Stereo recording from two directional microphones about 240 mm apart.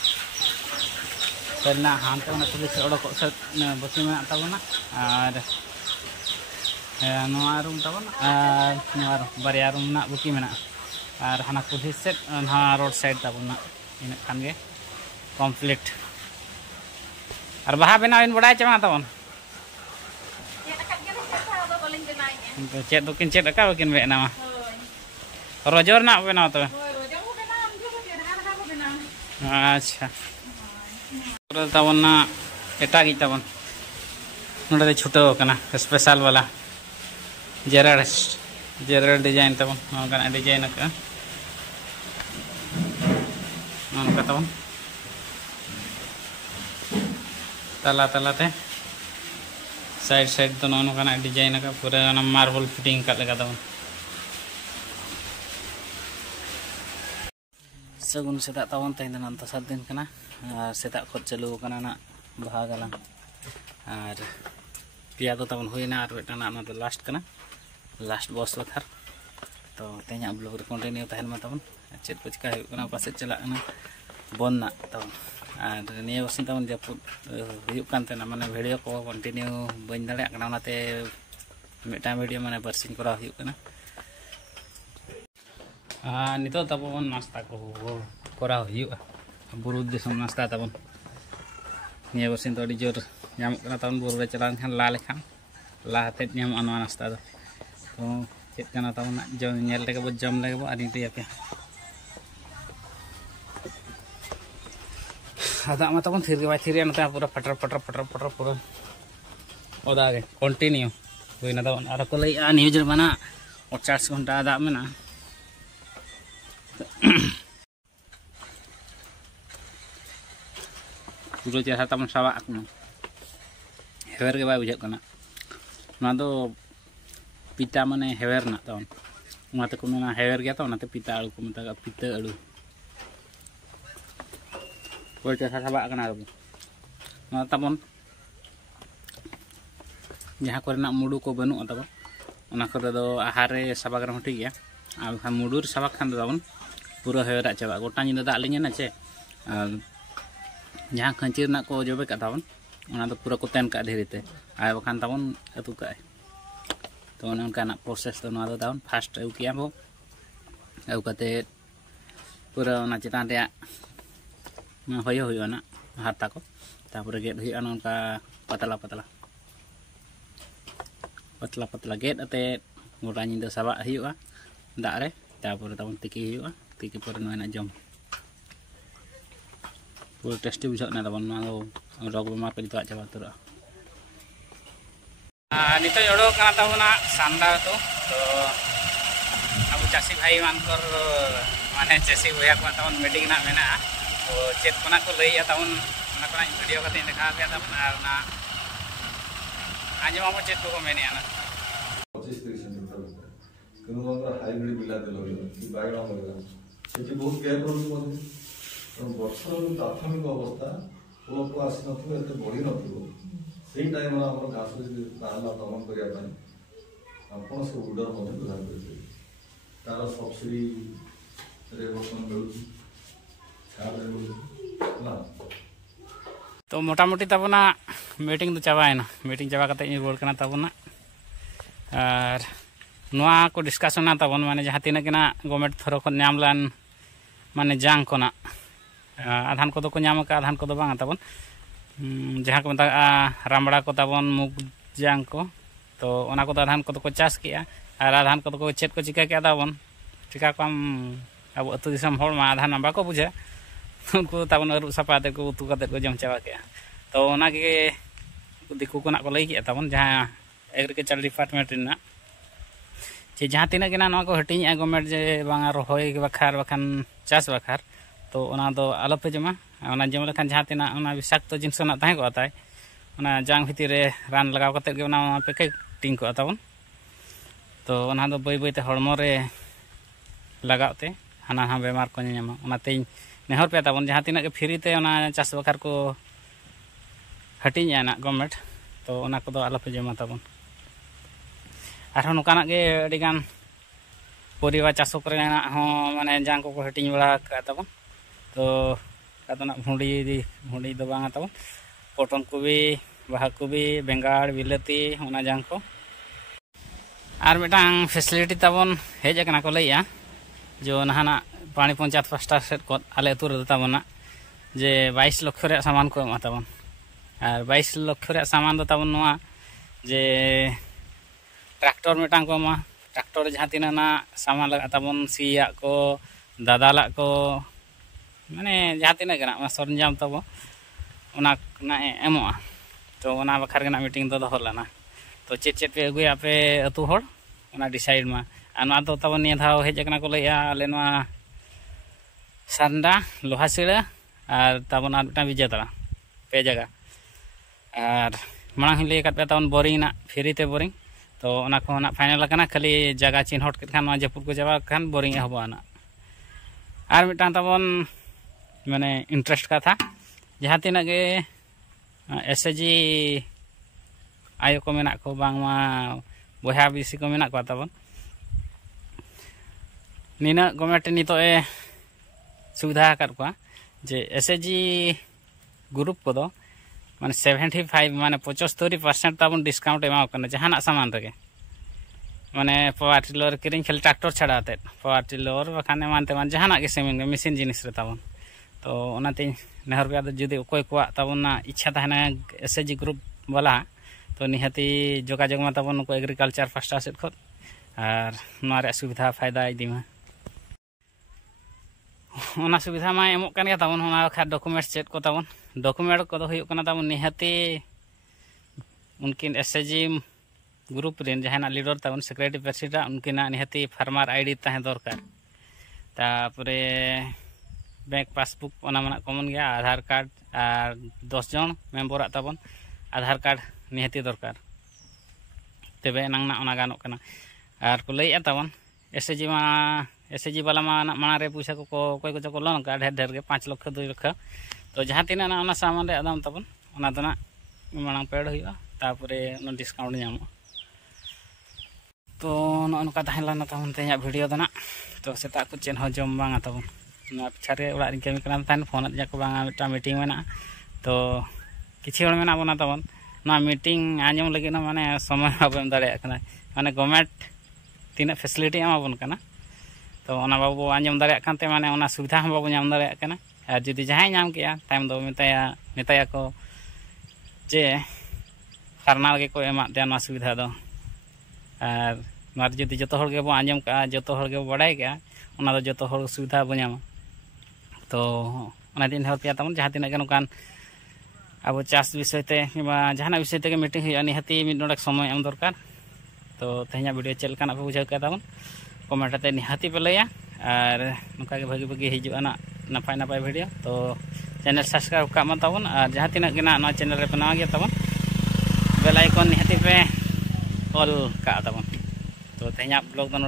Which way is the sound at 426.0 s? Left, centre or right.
Centre.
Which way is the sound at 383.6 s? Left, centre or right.
Centre.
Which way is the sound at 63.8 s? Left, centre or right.
Centre.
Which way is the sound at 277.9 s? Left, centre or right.
Centre.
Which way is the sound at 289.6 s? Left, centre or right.
Centre.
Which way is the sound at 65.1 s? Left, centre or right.
Centre.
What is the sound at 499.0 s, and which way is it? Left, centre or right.
Speech, centre.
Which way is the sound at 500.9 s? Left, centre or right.
Centre.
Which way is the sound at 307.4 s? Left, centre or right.
Centre.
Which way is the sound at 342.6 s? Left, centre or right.
Centre.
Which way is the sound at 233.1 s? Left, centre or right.
Centre.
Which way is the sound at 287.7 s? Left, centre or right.
Centre.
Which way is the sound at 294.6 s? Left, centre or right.
Centre.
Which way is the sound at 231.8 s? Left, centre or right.
Right.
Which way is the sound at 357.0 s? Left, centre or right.
Centre.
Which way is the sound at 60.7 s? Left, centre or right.
Centre.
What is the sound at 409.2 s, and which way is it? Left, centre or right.
Speech, centre.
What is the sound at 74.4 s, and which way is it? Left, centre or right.
Speech, centre.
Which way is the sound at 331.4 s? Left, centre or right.
Centre.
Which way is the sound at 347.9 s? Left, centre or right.
Centre.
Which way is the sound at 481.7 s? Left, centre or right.
Centre.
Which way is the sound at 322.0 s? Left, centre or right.
Centre.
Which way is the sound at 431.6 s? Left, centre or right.
Centre.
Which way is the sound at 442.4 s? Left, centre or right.
Right.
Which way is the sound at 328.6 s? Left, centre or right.
Centre.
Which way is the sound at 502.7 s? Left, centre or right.
Centre.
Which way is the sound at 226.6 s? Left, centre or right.
Centre.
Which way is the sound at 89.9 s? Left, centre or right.
Centre.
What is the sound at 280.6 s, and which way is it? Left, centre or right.
Speech, centre.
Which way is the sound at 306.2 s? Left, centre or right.
Left.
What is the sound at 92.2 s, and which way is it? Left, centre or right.
Speech, centre.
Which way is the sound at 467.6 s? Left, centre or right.
Centre.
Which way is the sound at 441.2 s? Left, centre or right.
Centre.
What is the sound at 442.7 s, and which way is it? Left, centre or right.
Speech, centre.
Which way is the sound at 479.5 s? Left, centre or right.
Centre.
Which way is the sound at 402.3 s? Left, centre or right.
Centre.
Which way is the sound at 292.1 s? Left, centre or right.
Centre.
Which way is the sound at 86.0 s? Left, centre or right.
Centre.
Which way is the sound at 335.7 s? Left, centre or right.
Centre.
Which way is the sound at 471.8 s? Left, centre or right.
Centre.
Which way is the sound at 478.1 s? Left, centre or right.
Centre.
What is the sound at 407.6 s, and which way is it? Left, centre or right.
Speech, centre.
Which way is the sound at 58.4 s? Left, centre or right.
Centre.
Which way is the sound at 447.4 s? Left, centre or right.
Centre.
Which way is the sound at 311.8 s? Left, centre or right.
Centre.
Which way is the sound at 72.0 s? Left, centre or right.
Centre.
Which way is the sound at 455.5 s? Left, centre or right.
Centre.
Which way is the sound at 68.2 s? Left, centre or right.
Centre.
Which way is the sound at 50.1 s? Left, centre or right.
Centre.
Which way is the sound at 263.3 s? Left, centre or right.
Centre.